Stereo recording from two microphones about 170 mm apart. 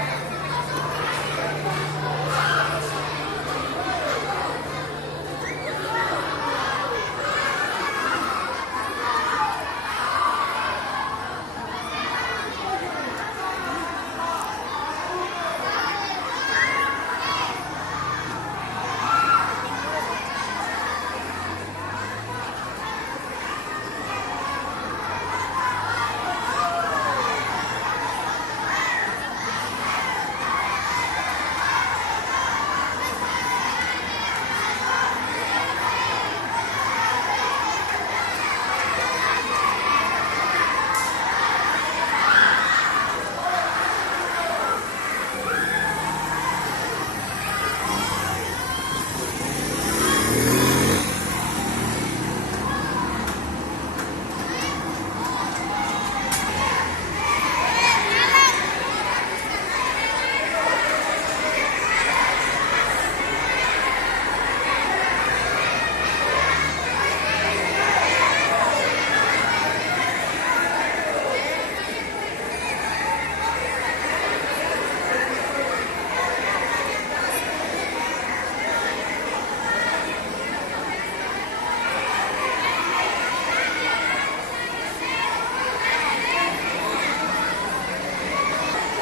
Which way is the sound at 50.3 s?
60° right (ahead or behind).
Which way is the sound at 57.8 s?
55° right (ahead or behind).